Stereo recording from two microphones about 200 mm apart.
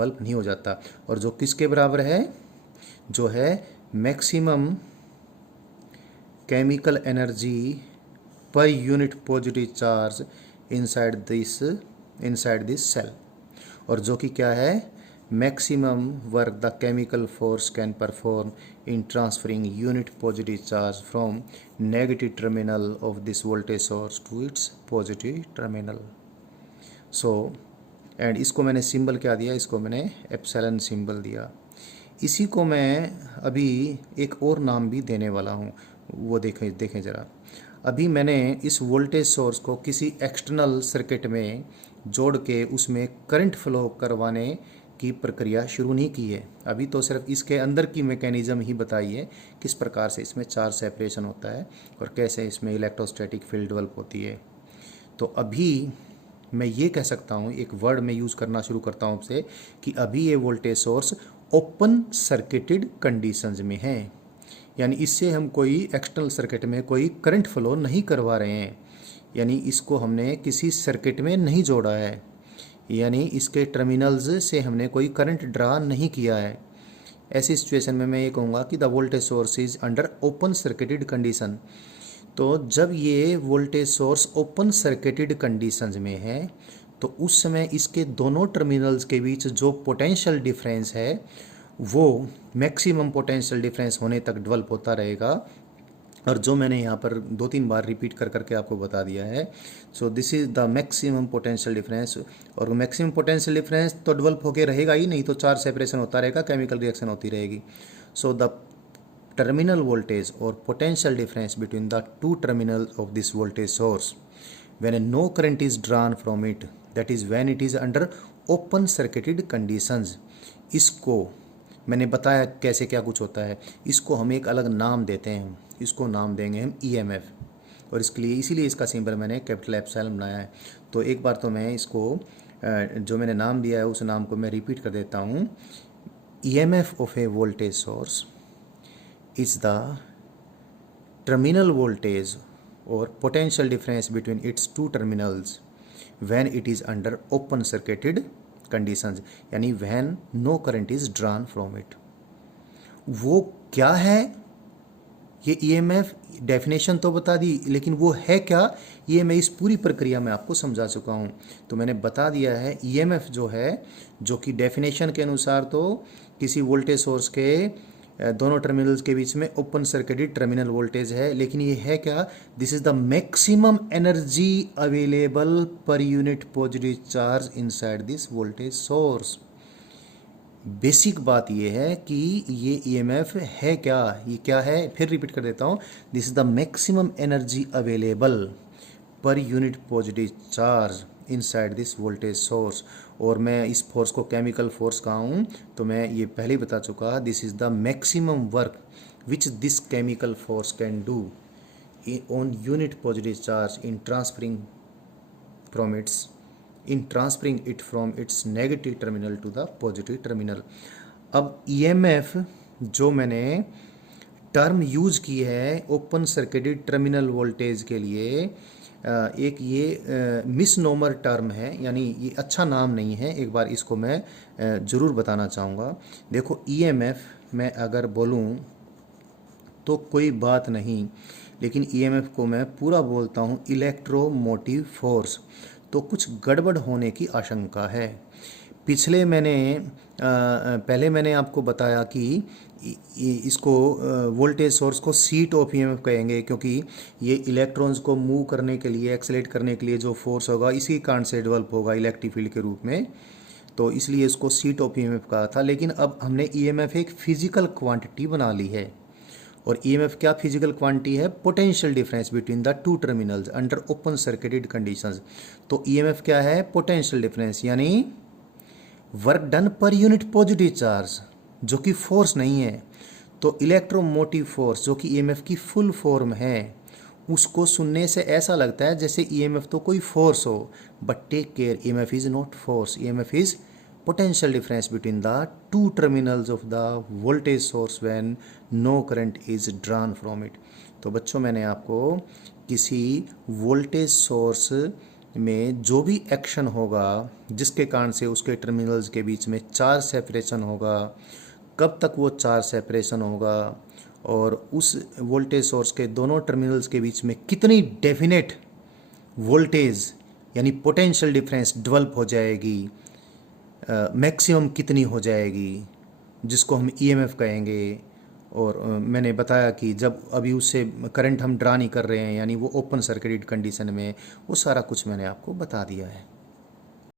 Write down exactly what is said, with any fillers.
नहीं हो जाता, और जो किसके बराबर है, जो है maximum chemical energy per unit positive charge inside this inside this cell, और जो कि क्या है, maximum work the chemical force can perform in transferring unit positive charge from negative terminal of this voltage source to it's positive terminal. So and इसको मैंने symbol क्या दिया, इसको मैंने एप्सिलॉन सिंबल दिया। इसी को मैं अभी एक और नाम भी देने वाला हूँ, वो देखें देखें ज़रा। अभी मैंने इस वोल्टेज सोर्स को किसी एक्सटर्नल सर्किट में जोड़ के उसमें करंट फ्लो करवाने की प्रक्रिया शुरू नहीं की है, अभी तो सिर्फ इसके अंदर की मैकेनिज़्म ही बताई है, किस प्रकार से इसमें चार्ज सेपरेशन होता है और कैसे इसमें इलेक्ट्रोस्टैटिक फील्ड डेवलप होती है। तो अभी मैं ये कह सकता हूँ, एक वर्ड में यूज़ करना शुरू करता हूँ आपसे, कि अभी ये voltage source open circuited conditions में है, यानी इससे हम कोई एक्सटर्नल सर्किट में कोई करंट फ्लो नहीं करवा रहे हैं, यानी इसको हमने किसी सर्किट में नहीं जोड़ा है, यानी इसके टर्मिनल्स से हमने कोई करंट ड्रा नहीं किया है। ऐसी सिचुएशन में मैं ये कहूँगा कि the voltage source is under open circuited condition. तो जब ये voltage source open circuited conditions में है तो उस समय इसके दोनों टर्मिनल्स के बीच जो पोटेंशियल डिफरेंस है वो मैक्सिमम पोटेंशियल डिफरेंस होने तक डेवलप होता रहेगा, और जो मैंने यहाँ पर दो तीन बार रिपीट कर करके आपको बता दिया है। So this is the maximum potential difference, और मैक्सिमम पोटेंशियल डिफरेंस तो डेवलप होकर रहेगा ही, नहीं तो चार्ज सेपरेशन होता रहेगा, केमिकल रिएक्शन होती रहेगी। सो द टर्मिनल वोल्टेज और potential difference between the two terminal of this voltage source when no current is drawn from it, that is when it is under open circuited conditions. इसको मैंने बताया कैसे क्या कुछ होता है, इसको हम एक अलग नाम देते हैं, इसको नाम देंगे हम ई एम एफ, और इसके लिए इसीलिए इसका सिंबल मैंने कैपिटल एप्सिलॉन बनाया है। तो एक बार तो मैं इसको जो मैंने नाम दिया है उस नाम को मैं रिपीट कर देता हूँ। E M F of A voltage source is the terminal voltage और potential difference between its two terminals when it is under open circuited conditions, यानी when no current is drawn from it. वो क्या है ये E M F, definition तो बता दी, लेकिन वो है क्या, ये मैं इस पूरी प्रक्रिया में आपको समझा चुका हूँ। तो मैंने बता दिया है ई एम एफ जो है, जो कि डेफिनेशन के अनुसार तो किसी वोल्टेज सोर्स के दोनों टर्मिनल्स के बीच में ओपन सर्किटेड टर्मिनल वोल्टेज है, लेकिन ये है क्या, this is the maximum energy available per unit positive charge inside this voltage source. Basic बात ये है कि ये ईएमएफ है क्या, ये क्या है, फिर रिपीट कर देता हूँ। This is the maximum energy available per unit positive charge inside this voltage source. और मैं इस फोर्स को केमिकल फोर्स कहा हूँ, तो मैं ये पहले ही बता चुका, this is the maximum work which this chemical force can do on unit positive charge in transferring from its in transferring it from its negative terminal to the positive terminal। अब E M F जो मैंने term use की है open circuited terminal voltage के लिए, एक ये misnomer term है, यानी ये अच्छा नाम नहीं है। एक बार इसको मैं ज़रूर बताना चाहूँगा। देखो E M F मैं अगर बोलूँ तो कोई बात नहीं, लेकिन E M F को मैं पूरा बोलता हूँ इलेक्ट्रोमोटिव फोर्स, तो कुछ गड़बड़ होने की आशंका है। पिछले मैंने आ, पहले मैंने आपको बताया कि इसको वोल्टेज सोर्स को सीट ऑफ ईएमएफ कहेंगे, क्योंकि ये इलेक्ट्रॉन्स को मूव करने के लिए, एक्सेलरेट करने के लिए जो फोर्स होगा इसी कारण से डेवलप होगा इलेक्ट्रिक फील्ड के रूप में, तो इसलिए इसको सीट ऑफ ईएमएफ कहा था। लेकिन अब हमने ईएमएफ एक फिजिकल क्वांटिटी बना ली है, और ईएमएफ क्या फिजिकल क्वांटिटी है, potential difference between the two terminals under open circuited conditions. तो ईएमएफ क्या है, पोटेंशियल डिफरेंस, यानी work done per unit positive charge, जो कि फोर्स नहीं है। तो इलेक्ट्रोमोटिव फोर्स जो कि ईएमएफ की फुल फॉर्म है, उसको सुनने से ऐसा लगता है जैसे ईएमएफ तो कोई फोर्स हो, but take care, EMF is not force, EMF is potential difference between the two terminals of the voltage source when no current is drawn from it। तो बच्चों मैंने आपको किसी वोल्टेज सोर्स में जो भी एक्शन होगा जिसके कारण से उसके टर्मिनल्स के बीच में चार्ज सेपरेशन होगा, कब तक वो चार्ज सेपरेशन होगा, और उस वोल्टेज सोर्स के दोनों टर्मिनल्स के बीच में कितनी डेफिनेट वोल्टेज यानी पोटेंशियल डिफरेंस डेवलप हो जाएगी, मैक्सिमम uh, कितनी हो जाएगी, जिसको हम ईएमएफ कहेंगे। और uh, मैंने बताया कि जब अभी उससे करंट हम ड्रा नहीं कर रहे हैं, यानी वो ओपन सर्किटेड कंडीशन में, वो सारा कुछ मैंने आपको बता दिया है।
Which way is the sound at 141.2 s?
55° right (ahead or behind).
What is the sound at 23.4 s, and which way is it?
Speech, 55° right (ahead or behind).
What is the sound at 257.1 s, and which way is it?
Speech, 55° right (ahead or behind).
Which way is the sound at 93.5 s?
55° right (ahead or behind).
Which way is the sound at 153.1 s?
60° right (ahead or behind).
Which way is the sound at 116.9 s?
55° right (ahead or behind).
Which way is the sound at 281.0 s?
55° right (ahead or behind).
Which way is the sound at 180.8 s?
60° right (ahead or behind).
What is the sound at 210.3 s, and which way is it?
Speech, 55° right (ahead or behind).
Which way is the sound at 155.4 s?
60° right (ahead or behind).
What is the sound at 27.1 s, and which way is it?
Speech, 55° right (ahead or behind).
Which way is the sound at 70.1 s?
55° right (ahead or behind).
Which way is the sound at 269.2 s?
55° right (ahead or behind).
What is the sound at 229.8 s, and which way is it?
Speech, 55° right (ahead or behind).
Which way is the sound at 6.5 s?
55° right (ahead or behind).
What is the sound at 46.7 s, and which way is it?
Speech, 60° right (ahead or behind).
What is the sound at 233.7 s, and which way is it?
Speech, 55° right (ahead or behind).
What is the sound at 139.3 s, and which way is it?
Speech, 60° right (ahead or behind).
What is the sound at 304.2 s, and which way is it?
Speech, 60° right (ahead or behind).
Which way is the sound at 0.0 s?
55° right (ahead or behind).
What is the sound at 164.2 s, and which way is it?
Speech, 55° right (ahead or behind).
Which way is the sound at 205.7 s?
60° right (ahead or behind).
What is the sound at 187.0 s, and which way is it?
Speech, 55° right (ahead or behind).